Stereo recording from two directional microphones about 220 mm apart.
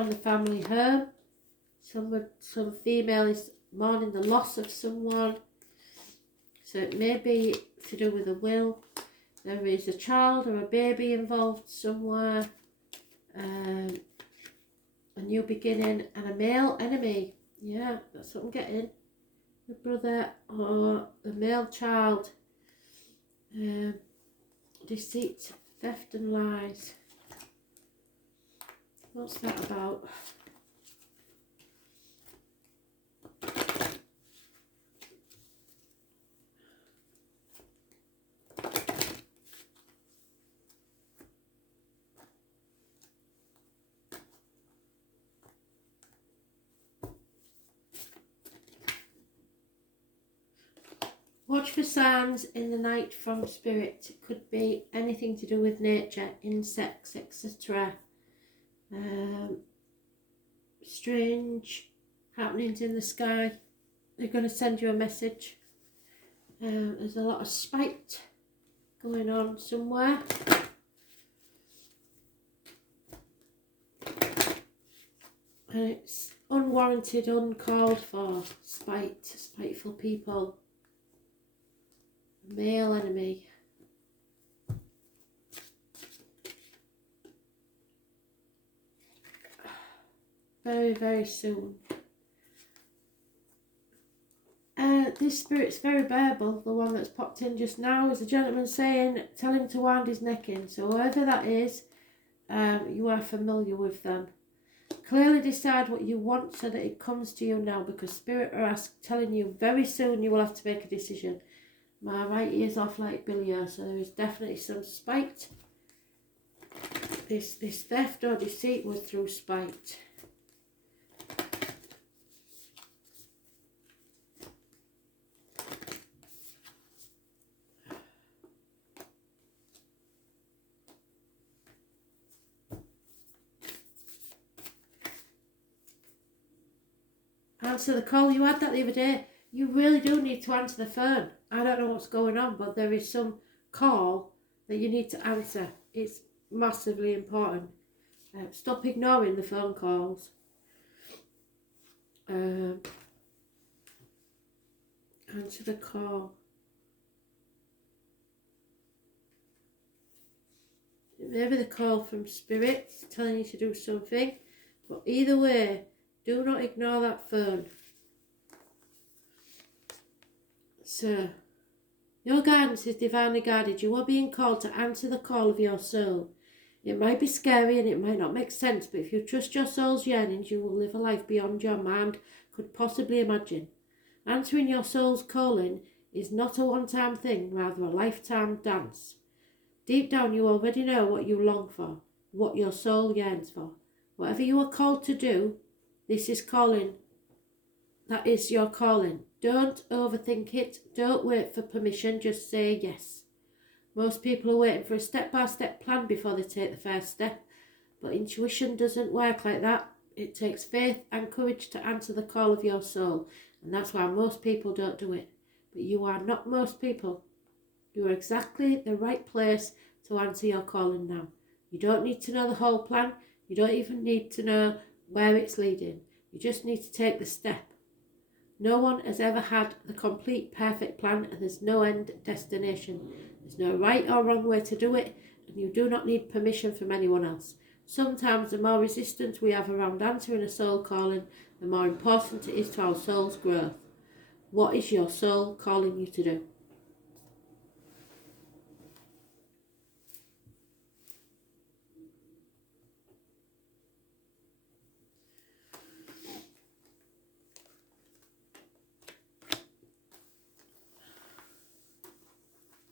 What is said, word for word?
the family home. Someone, some female is mourning the loss of someone. So it may be to do with a will. There is a child or a baby involved somewhere. Um, a new beginning and a male enemy. Yeah, that's what I'm getting. A brother or a male child. Um, deceit, theft and lies. What's that about? Watch for signs in the night from spirit. It could be anything to do with nature, insects, et cetera. Um, strange happenings in the sky. They're going to send you a message. Um, there's a lot of spite going on somewhere. And it's unwarranted, uncalled for spite, spiteful people. Male enemy. Very, very soon. Uh, this spirit's very bearable. The one that's popped in just now is a gentleman saying, tell him to wind his neck in. So whoever that is, um, you are familiar with them. Clearly decide what you want so that it comes to you now, because spirit are ask, telling you very soon you will have to make a decision. My right ear's off like Billy, so there is definitely some spite. This, this theft or deceit was through spite. Answer the call. You had that the other day. You really do need to answer the phone. I don't know what's going on, but there is some call that you need to answer. It's massively important. Uh, stop ignoring the phone calls. Um, answer the call. Maybe the call from spirit telling you to do something, but either way, do not ignore that phone. So, your guidance is divinely guided. You are being called to answer the call of your soul. It might be scary and it might not make sense, but if you trust your soul's yearnings, you will live a life beyond your mind could possibly imagine. Answering your soul's calling is not a one-time thing, rather a lifetime dance. Deep down, you already know what you long for, what your soul yearns for. Whatever you are called to do, this is calling. That is your calling. Don't overthink it. Don't wait for permission. Just say yes. Most people are waiting for a step-by-step plan before they take the first step. But intuition doesn't work like that. It takes faith and courage to answer the call of your soul. And that's why most people don't do it. But you are not most people. You are exactly the right place to answer your calling now. You don't need to know the whole plan. You don't even need to know where it's leading. You just need to take the step. No one has ever had the complete perfect plan, and there's no end destination. There's no right or wrong way to do it, and you do not need permission from anyone else. Sometimes the more resistance we have around answering a soul calling, the more important it is to our soul's growth. What is your soul calling you to do?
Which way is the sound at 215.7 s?
35° left (ahead or behind).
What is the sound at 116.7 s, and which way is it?
Shuffling cards, 25° left (ahead or behind).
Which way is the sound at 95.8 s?
35° left (ahead or behind).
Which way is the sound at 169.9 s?
15° left (ahead or behind).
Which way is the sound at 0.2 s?
40° left (ahead or behind).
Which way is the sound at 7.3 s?
20° left (ahead or behind).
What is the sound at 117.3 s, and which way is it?
Speech, 40° left (ahead or behind).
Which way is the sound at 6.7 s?
40° left (ahead or behind).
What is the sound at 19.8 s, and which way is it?
Speech, 40° left (ahead or behind).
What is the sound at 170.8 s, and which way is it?
Speech, 40° left (ahead or behind).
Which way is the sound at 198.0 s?
40° left (ahead or behind).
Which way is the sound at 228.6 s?
35° left (ahead or behind).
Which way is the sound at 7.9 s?
40° left (ahead or behind).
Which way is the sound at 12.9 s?
20° left (ahead or behind).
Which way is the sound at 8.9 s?
10° left (ahead or behind).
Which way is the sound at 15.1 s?
40° left (ahead or behind).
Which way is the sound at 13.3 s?
40° left (ahead or behind).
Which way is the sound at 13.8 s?
20° left (ahead or behind).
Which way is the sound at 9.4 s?
40° left (ahead or behind).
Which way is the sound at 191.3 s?
35° left (ahead or behind).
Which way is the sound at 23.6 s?
40° left (ahead or behind).